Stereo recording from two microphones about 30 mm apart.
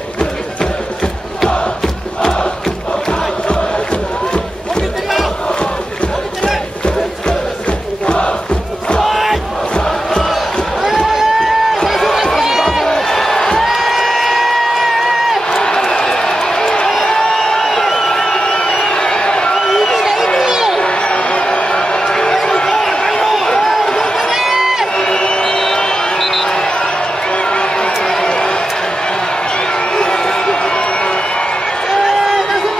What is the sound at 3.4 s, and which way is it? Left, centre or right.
Crowd, left.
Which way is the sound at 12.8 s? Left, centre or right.
Centre.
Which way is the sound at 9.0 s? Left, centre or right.
Centre.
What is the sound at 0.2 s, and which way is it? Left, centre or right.
Music, left.